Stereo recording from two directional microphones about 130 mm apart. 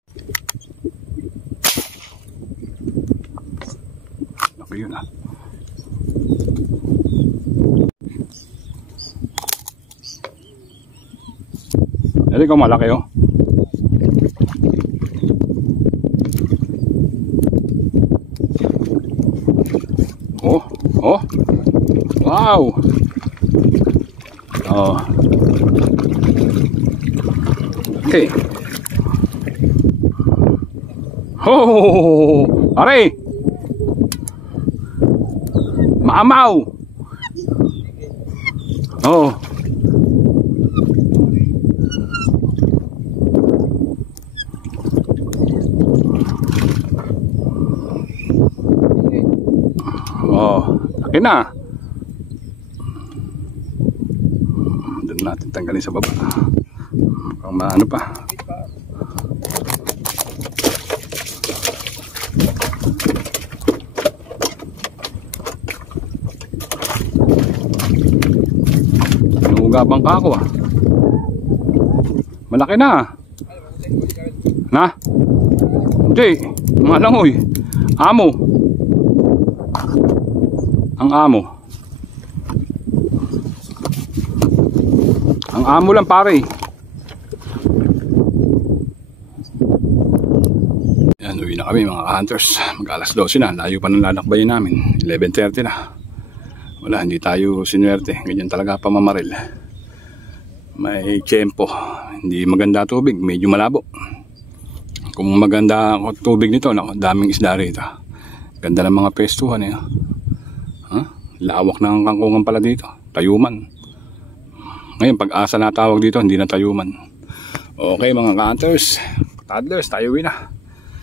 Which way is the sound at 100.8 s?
30° left (ahead or behind).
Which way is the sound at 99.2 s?
10° left (ahead or behind).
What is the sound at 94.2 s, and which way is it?
Speech, 35° right (ahead or behind).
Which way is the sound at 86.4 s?
20° right (ahead or behind).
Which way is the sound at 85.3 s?
Centre (ahead or behind).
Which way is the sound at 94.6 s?
10° right (ahead or behind).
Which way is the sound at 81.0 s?
Centre (ahead or behind).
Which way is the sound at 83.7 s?
Centre (ahead or behind).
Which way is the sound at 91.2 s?
5° right (ahead or behind).